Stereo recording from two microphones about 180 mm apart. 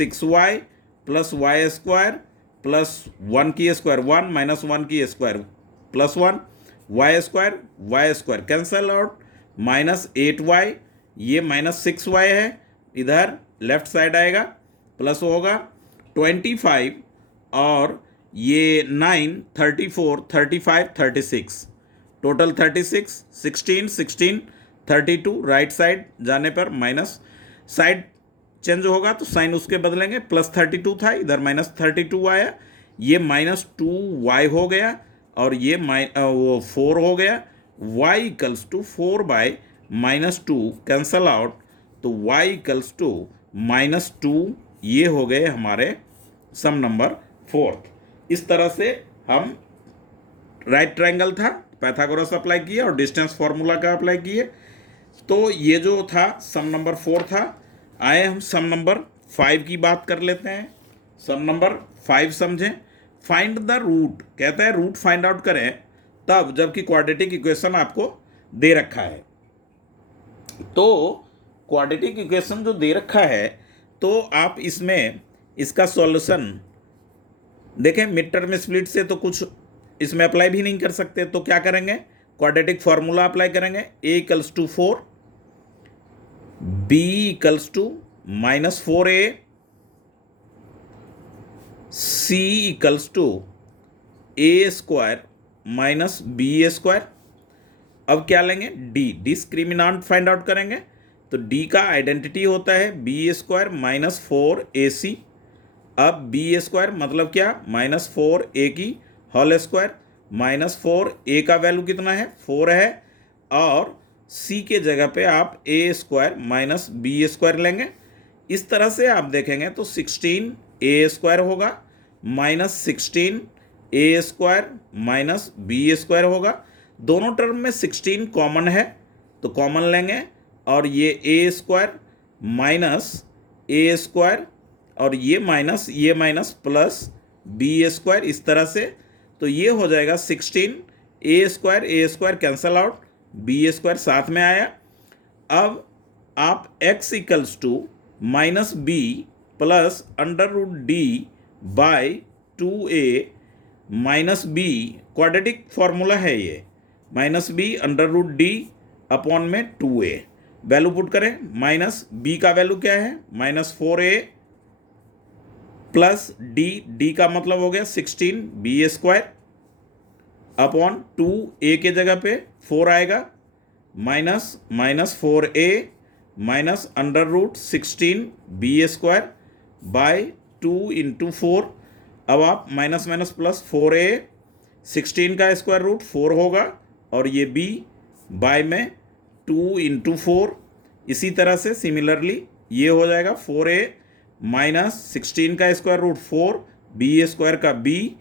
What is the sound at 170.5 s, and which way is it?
Speech, 55° left (ahead or behind).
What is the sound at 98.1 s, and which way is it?
Speech, 55° left (ahead or behind).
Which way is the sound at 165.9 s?
55° left (ahead or behind).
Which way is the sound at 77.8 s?
55° left (ahead or behind).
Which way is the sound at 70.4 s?
70° left (ahead or behind).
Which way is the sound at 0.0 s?
55° left (ahead or behind).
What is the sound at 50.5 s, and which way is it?
Speech, 60° left (ahead or behind).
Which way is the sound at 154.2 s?
50° left (ahead or behind).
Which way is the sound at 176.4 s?
55° left (ahead or behind).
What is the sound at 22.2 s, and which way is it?
Speech, 55° left (ahead or behind).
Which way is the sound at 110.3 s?
50° left (ahead or behind).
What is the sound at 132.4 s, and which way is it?
Speech, 55° left (ahead or behind).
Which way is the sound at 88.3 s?
55° left (ahead or behind).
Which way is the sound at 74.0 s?
55° left (ahead or behind).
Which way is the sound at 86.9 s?
55° left (ahead or behind).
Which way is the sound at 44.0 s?
55° left (ahead or behind).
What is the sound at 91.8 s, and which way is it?
Speech, 55° left (ahead or behind).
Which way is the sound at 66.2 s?
55° left (ahead or behind).